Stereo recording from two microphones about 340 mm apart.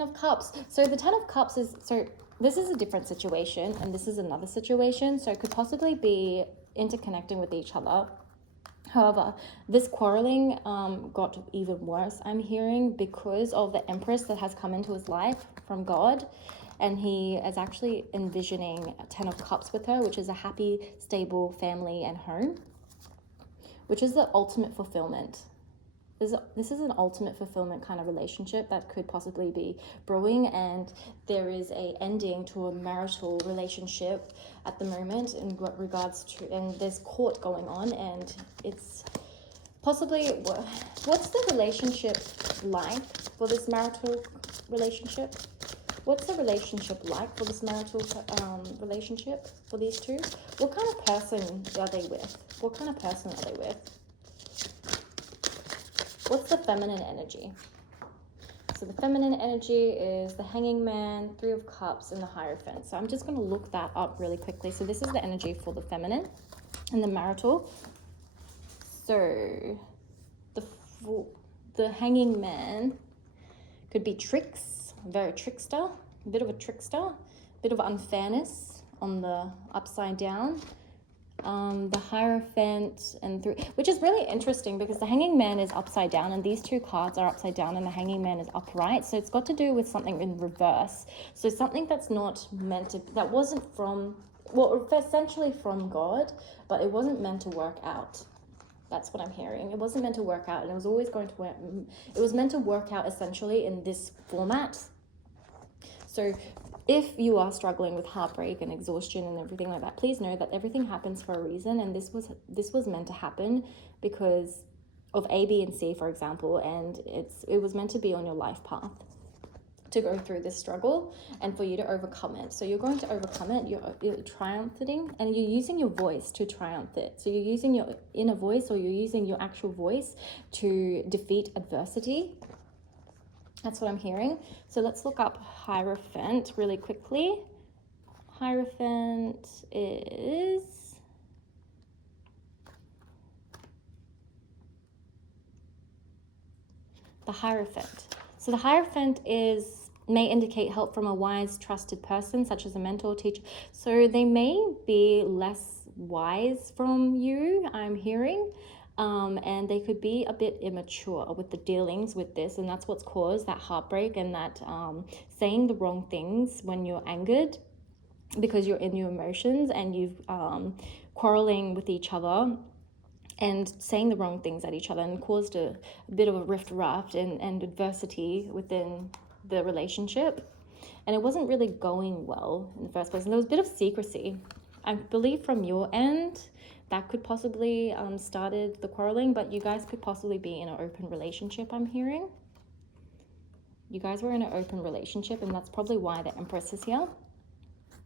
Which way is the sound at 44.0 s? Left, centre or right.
Centre.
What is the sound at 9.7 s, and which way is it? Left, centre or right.
A woman's voice, centre.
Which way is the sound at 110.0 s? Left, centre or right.
Centre.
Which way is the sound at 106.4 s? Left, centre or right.
Centre.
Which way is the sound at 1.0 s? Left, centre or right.
Centre.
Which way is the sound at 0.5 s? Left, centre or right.
Right.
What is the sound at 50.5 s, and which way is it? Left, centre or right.
Speech, centre.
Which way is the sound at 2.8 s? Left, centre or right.
Right.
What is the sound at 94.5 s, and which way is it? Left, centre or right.
Speech, centre.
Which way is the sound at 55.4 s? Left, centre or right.
Centre.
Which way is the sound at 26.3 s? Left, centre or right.
Right.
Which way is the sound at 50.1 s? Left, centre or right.
Right.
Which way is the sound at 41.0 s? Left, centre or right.
Centre.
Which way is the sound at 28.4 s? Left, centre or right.
Right.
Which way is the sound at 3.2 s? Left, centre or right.
Centre.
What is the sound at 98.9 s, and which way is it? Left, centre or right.
Speech, centre.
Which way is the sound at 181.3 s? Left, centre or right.
Centre.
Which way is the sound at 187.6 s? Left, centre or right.
Centre.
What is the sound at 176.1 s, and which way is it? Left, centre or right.
A woman's voice, centre.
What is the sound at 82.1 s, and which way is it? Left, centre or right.
A woman's voice, centre.